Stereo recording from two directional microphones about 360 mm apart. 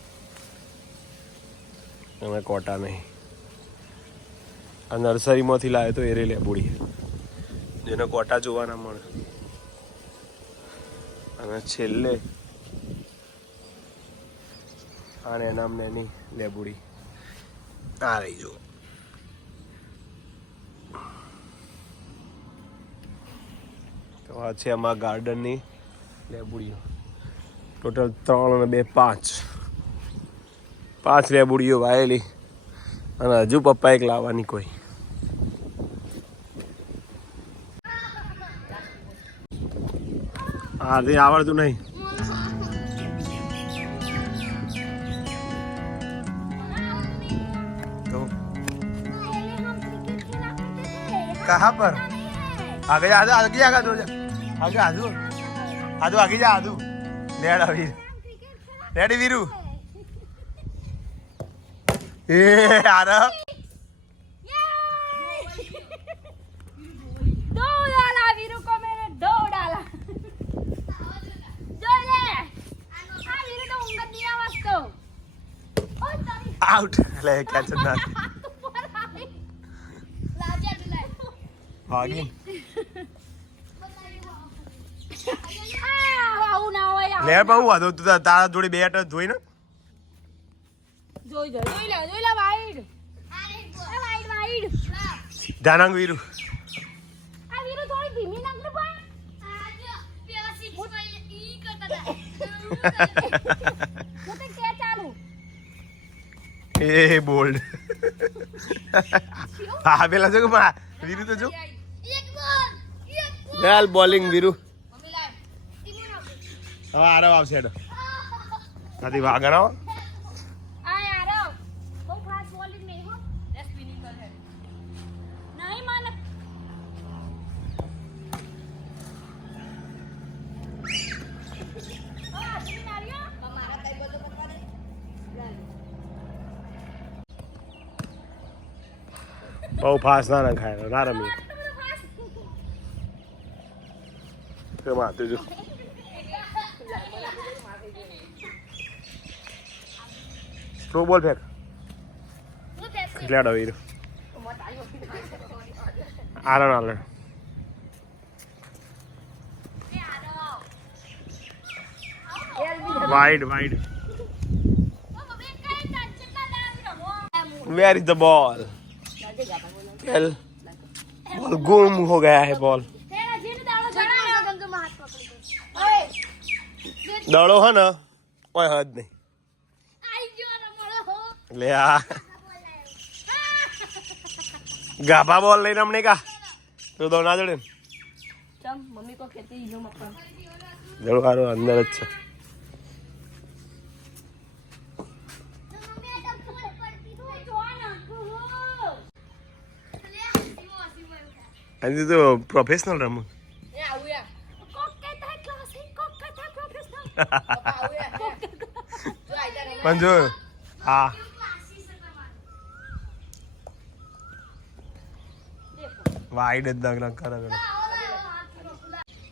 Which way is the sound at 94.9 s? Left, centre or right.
Centre.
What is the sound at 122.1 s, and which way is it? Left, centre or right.
Vehicle, centre.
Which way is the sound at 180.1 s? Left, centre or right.
Right.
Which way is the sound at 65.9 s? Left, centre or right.
Centre.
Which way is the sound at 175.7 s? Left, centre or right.
Centre.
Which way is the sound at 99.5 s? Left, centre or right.
Centre.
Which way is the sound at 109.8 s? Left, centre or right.
Centre.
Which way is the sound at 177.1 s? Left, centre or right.
Right.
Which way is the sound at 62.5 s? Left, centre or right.
Centre.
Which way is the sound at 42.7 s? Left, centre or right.
Centre.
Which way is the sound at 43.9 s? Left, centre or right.
Centre.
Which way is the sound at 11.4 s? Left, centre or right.
Centre.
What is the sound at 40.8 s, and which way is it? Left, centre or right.
Speech, centre.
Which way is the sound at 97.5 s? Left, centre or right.
Centre.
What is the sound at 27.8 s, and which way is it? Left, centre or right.
Speech, centre.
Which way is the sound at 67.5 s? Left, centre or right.
Centre.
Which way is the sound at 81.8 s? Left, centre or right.
Centre.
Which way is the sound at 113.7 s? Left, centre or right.
Centre.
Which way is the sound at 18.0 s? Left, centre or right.
Centre.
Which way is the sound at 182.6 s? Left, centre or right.
Right.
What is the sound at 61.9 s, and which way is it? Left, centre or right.
Chop, centre.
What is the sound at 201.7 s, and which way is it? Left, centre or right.
Speech, centre.